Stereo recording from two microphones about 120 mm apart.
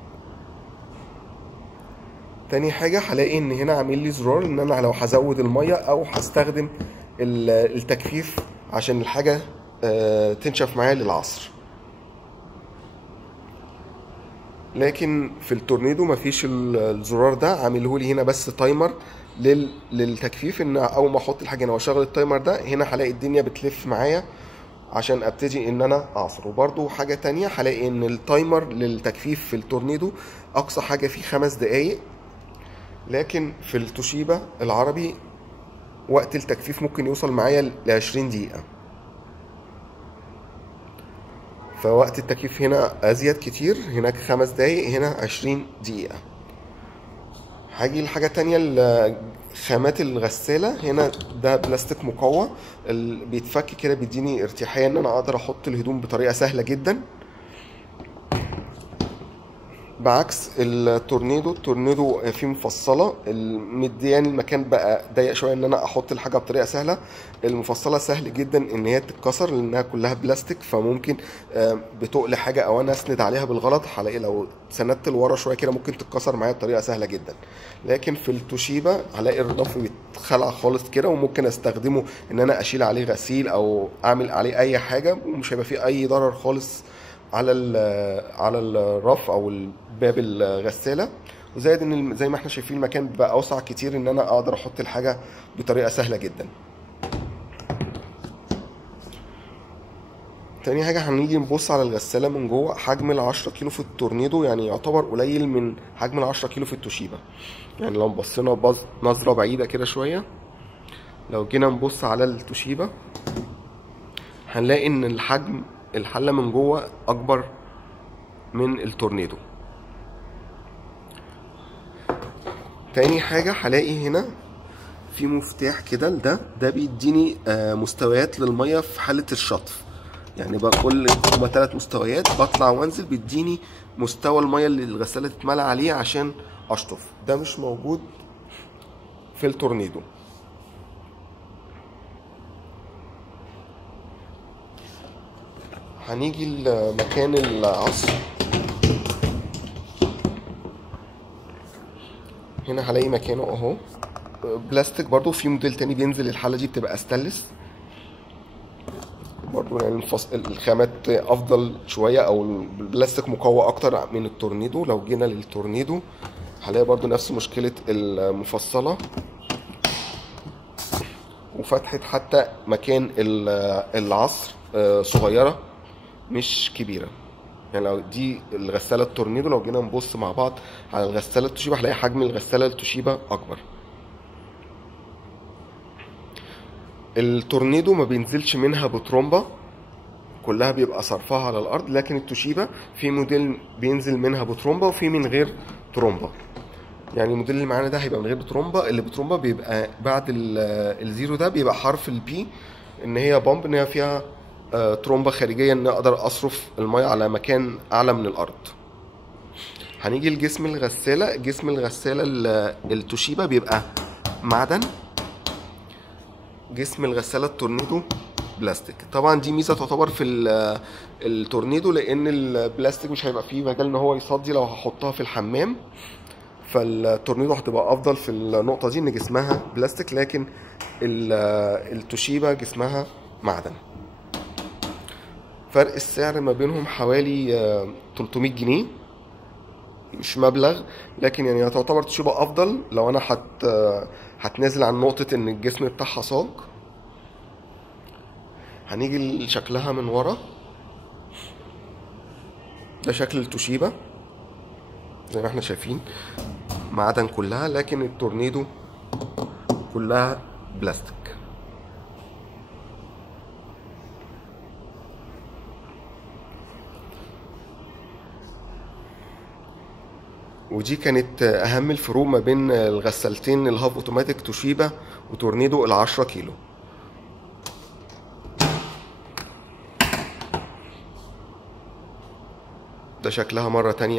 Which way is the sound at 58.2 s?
15° left (ahead or behind).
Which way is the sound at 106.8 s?
Centre (ahead or behind).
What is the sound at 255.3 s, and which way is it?
Speech, 5° right (ahead or behind).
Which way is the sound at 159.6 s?
Centre (ahead or behind).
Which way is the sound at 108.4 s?
15° right (ahead or behind).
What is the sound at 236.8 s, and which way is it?
A man's voice, 10° left (ahead or behind).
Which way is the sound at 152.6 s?
5° right (ahead or behind).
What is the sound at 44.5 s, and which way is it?
Speech, 5° right (ahead or behind).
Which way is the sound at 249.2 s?
5° left (ahead or behind).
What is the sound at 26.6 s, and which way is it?
Speech, 5° left (ahead or behind).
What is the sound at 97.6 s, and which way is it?
Tap, 15° left (ahead or behind).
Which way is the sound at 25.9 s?
25° left (ahead or behind).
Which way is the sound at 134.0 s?
Centre (ahead or behind).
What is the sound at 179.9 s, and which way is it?
A man's voice, 5° left (ahead or behind).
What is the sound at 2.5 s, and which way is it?
A man's voice, 10° right (ahead or behind).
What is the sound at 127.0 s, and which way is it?
Speech, 5° right (ahead or behind).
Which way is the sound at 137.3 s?
30° right (ahead or behind).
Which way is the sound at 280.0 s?
5° left (ahead or behind).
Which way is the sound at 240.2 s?
5° right (ahead or behind).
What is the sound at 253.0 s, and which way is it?
Speech, 10° right (ahead or behind).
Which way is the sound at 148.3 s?
90° left.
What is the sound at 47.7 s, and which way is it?
Speech, 5° right (ahead or behind).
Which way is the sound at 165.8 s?
5° right (ahead or behind).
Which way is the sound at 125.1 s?
15° right (ahead or behind).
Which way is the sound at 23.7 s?
Centre (ahead or behind).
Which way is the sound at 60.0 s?
10° right (ahead or behind).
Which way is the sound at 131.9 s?
Centre (ahead or behind).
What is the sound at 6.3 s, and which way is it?
A man's voice, 15° right (ahead or behind).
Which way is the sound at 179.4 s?
20° left (ahead or behind).